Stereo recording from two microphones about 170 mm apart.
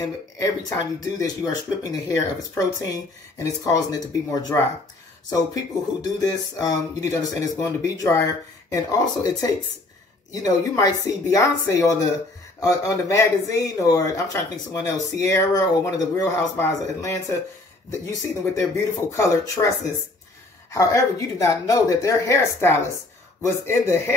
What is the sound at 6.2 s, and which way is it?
Speech, 20° left (ahead or behind).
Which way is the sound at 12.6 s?
20° left (ahead or behind).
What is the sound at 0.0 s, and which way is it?
Speech, 20° left (ahead or behind).